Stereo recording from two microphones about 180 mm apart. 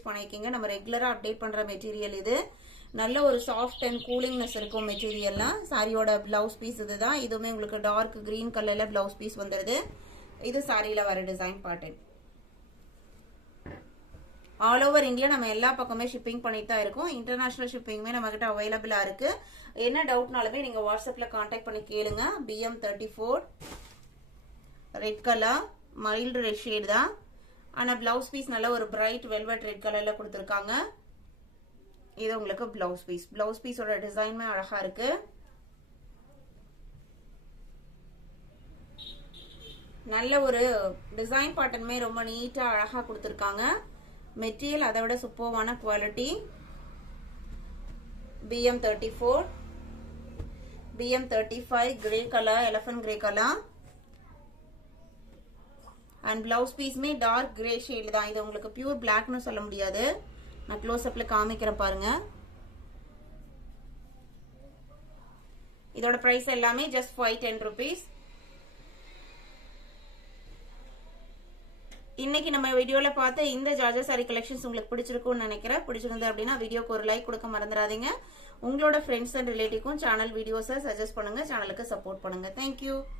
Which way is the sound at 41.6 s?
30° right (ahead or behind).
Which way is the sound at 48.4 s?
30° right (ahead or behind).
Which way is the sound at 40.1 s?
30° right (ahead or behind).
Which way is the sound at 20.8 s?
30° right (ahead or behind).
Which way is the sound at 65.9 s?
30° right (ahead or behind).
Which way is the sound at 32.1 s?
20° right (ahead or behind).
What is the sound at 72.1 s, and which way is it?
A woman's voice, 30° right (ahead or behind).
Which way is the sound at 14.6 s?
25° right (ahead or behind).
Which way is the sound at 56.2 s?
25° right (ahead or behind).